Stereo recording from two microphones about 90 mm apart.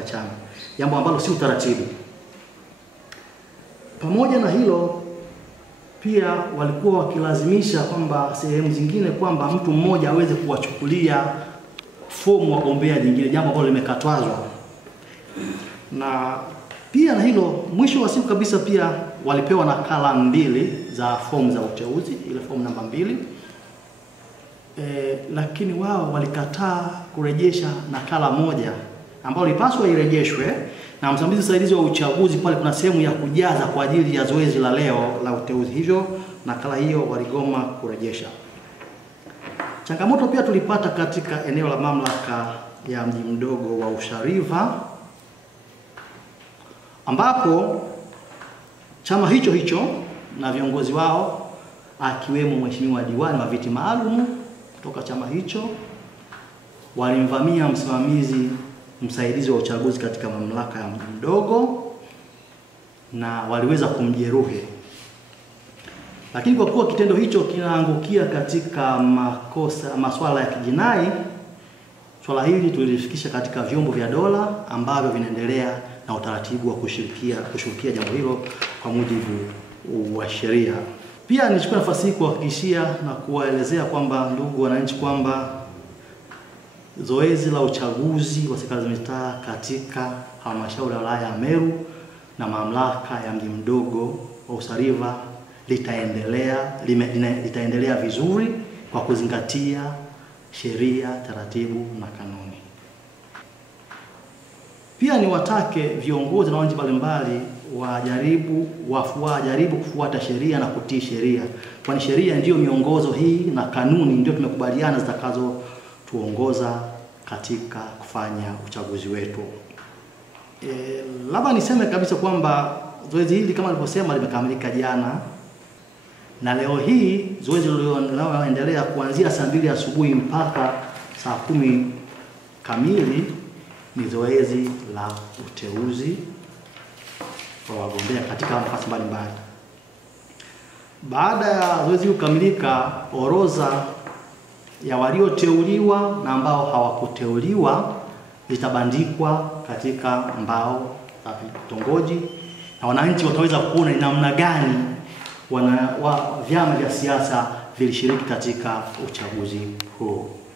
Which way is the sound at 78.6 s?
25° right (ahead or behind).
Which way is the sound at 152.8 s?
Centre (ahead or behind).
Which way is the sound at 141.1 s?
Centre (ahead or behind).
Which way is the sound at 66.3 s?
5° right (ahead or behind).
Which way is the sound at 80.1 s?
5° left (ahead or behind).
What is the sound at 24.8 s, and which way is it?
A man's voice, 5° right (ahead or behind).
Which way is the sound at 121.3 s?
Centre (ahead or behind).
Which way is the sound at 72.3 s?
5° right (ahead or behind).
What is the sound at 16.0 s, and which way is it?
A woman's voice, centre (ahead or behind).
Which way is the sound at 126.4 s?
Centre (ahead or behind).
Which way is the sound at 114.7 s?
Centre (ahead or behind).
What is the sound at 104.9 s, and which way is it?
A man's voice, centre (ahead or behind).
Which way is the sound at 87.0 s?
Centre (ahead or behind).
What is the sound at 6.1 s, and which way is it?
A woman's voice, 10° right (ahead or behind).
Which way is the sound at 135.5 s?
Centre (ahead or behind).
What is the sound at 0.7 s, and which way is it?
Speech, 10° right (ahead or behind).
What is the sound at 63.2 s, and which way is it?
A man's voice, centre (ahead or behind).